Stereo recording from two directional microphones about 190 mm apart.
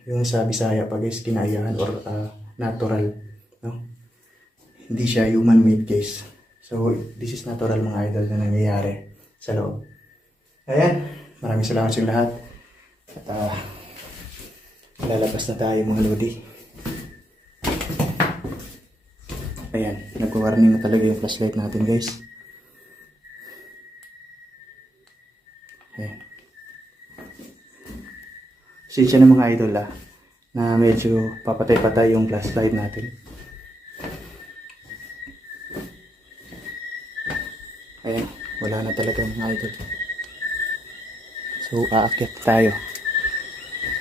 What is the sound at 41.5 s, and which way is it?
Speech, 25° right (ahead or behind).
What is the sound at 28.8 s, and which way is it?
Speech, 15° right (ahead or behind).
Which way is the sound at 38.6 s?
20° right (ahead or behind).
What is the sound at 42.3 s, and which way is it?
Speech, 10° right (ahead or behind).